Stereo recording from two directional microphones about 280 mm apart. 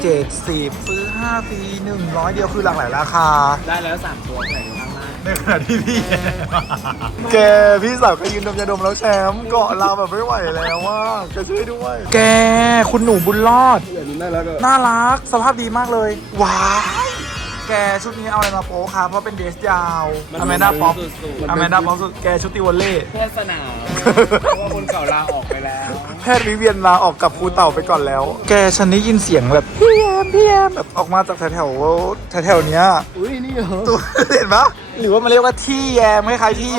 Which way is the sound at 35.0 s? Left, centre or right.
Left.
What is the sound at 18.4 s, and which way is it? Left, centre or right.
Speech, centre.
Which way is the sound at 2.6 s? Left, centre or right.
Centre.